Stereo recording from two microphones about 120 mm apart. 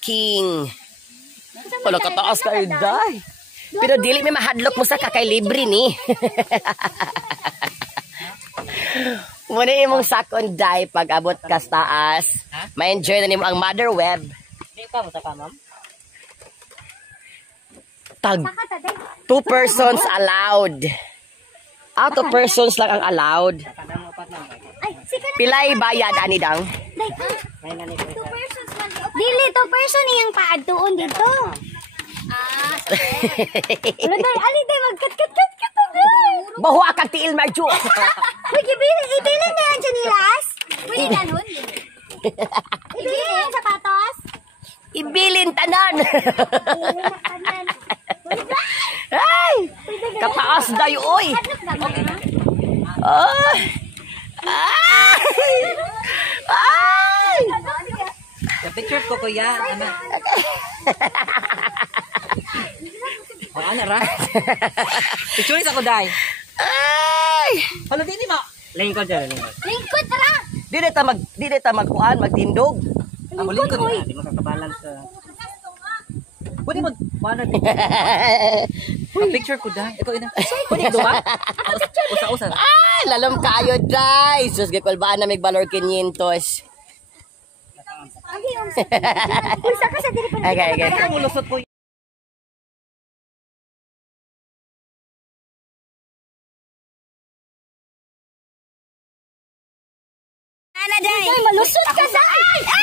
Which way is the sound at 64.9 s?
Centre (ahead or behind).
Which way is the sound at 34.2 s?
30° left (ahead or behind).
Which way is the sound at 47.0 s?
10° right (ahead or behind).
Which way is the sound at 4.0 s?
10° right (ahead or behind).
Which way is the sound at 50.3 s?
15° right (ahead or behind).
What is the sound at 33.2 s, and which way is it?
Speech, 15° right (ahead or behind).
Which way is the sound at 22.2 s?
55° right (ahead or behind).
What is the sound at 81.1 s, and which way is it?
Speech, 20° left (ahead or behind).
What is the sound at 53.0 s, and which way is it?
Speech, 35° right (ahead or behind).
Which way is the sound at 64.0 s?
20° right (ahead or behind).